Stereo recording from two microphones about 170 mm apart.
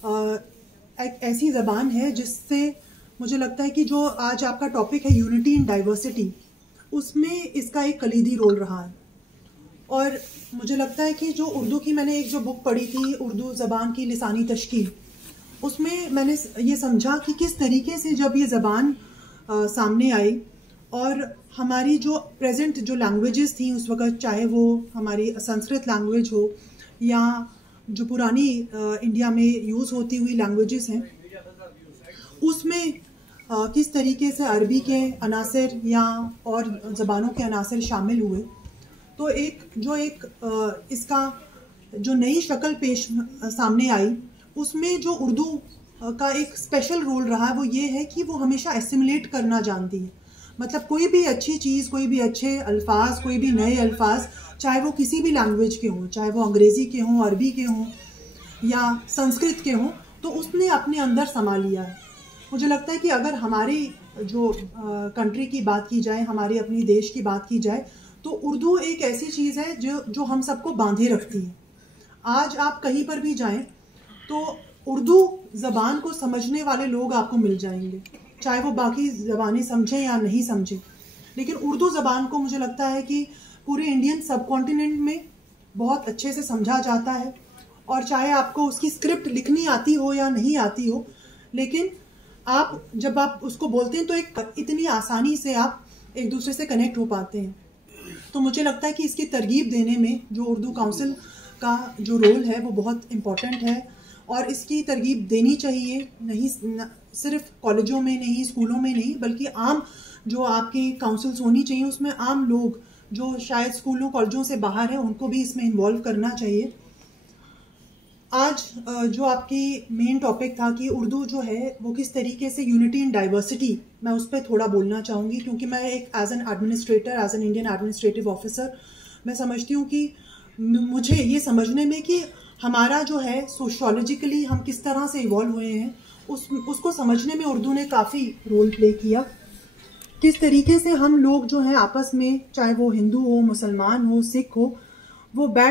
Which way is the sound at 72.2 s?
30° right (ahead or behind).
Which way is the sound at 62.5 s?
30° right (ahead or behind).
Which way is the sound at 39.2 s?
30° right (ahead or behind).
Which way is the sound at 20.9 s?
15° right (ahead or behind).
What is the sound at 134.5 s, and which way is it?
A woman's voice, 30° right (ahead or behind).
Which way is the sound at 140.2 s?
45° left (ahead or behind).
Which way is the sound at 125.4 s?
30° right (ahead or behind).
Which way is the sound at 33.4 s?
30° right (ahead or behind).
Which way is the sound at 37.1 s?
30° right (ahead or behind).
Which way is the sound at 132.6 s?
5° right (ahead or behind).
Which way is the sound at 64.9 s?
30° right (ahead or behind).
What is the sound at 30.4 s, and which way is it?
Speech, centre (ahead or behind).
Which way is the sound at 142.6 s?
45° left (ahead or behind).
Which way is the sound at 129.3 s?
25° right (ahead or behind).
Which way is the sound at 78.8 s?
30° right (ahead or behind).